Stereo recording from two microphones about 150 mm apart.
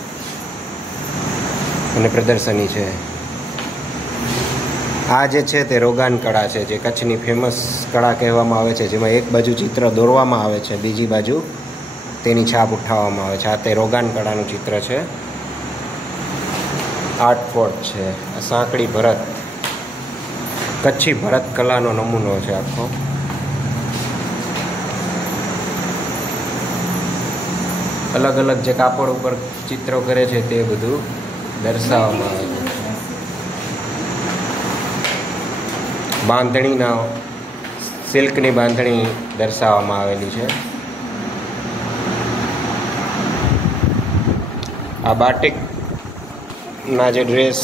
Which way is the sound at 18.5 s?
5° left (ahead or behind).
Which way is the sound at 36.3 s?
10° left (ahead or behind).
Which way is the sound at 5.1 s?
20° left (ahead or behind).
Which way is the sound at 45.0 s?
5° right (ahead or behind).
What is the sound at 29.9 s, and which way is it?
Speech, 10° left (ahead or behind).